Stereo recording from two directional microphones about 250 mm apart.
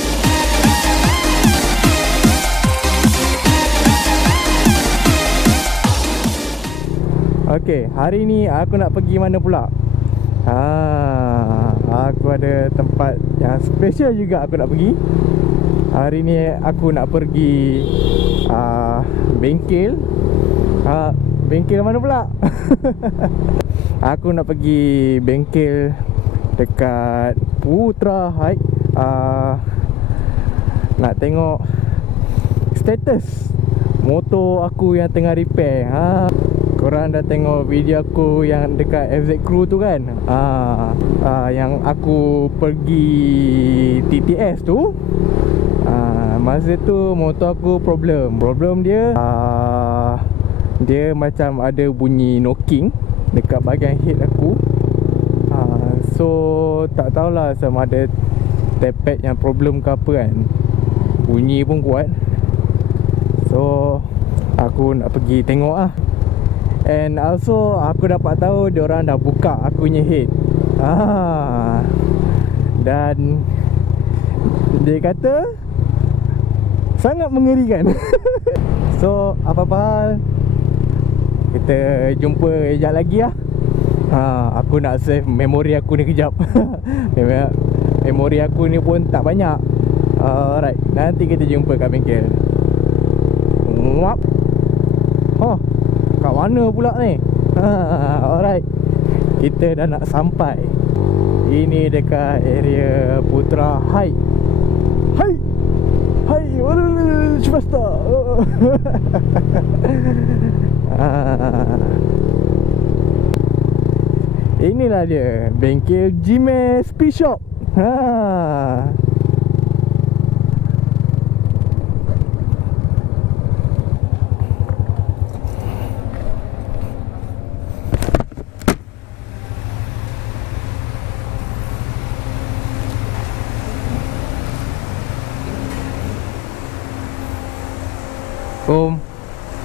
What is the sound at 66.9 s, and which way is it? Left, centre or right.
Speech, centre.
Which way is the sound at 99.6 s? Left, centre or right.
Centre.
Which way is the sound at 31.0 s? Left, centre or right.
Centre.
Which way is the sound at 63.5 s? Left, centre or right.
Centre.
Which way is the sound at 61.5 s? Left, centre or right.
Centre.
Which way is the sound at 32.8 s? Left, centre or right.
Centre.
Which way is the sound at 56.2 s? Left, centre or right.
Centre.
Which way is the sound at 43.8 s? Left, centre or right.
Centre.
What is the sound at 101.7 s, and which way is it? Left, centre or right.
Speech, centre.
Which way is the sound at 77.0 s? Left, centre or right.
Centre.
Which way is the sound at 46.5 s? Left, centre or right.
Centre.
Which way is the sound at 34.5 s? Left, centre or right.
Centre.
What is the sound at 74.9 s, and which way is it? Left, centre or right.
Speech, centre.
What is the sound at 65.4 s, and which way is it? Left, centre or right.
Speech, centre.